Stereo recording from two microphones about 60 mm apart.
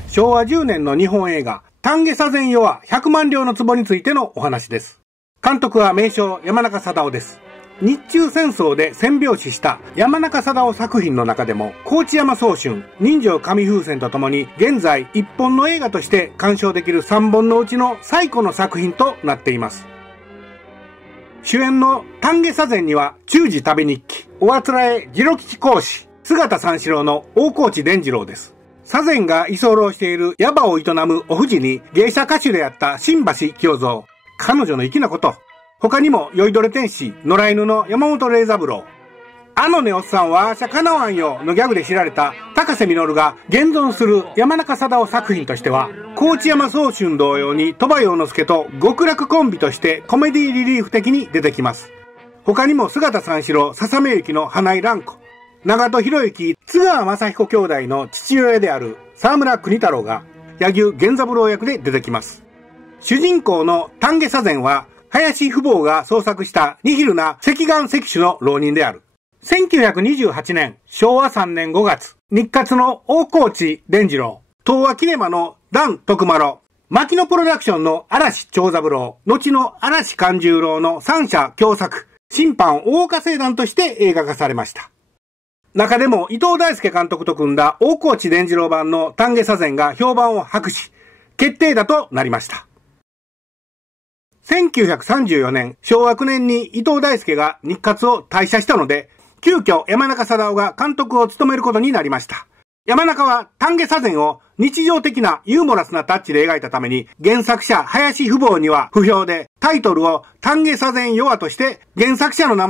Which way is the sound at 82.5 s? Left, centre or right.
Right.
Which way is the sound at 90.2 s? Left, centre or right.
Right.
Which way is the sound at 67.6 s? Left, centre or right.
Right.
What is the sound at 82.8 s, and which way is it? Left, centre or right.
Speech, right.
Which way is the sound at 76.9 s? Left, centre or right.
Right.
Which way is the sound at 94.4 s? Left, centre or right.
Right.